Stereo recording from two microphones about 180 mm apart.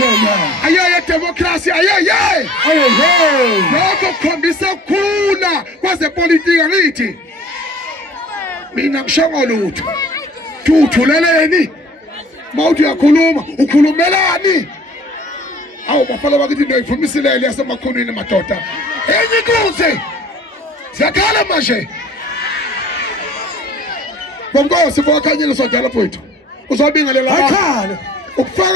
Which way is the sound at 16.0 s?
50° left (ahead or behind).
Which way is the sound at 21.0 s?
60° left (ahead or behind).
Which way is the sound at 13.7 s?
10° left (ahead or behind).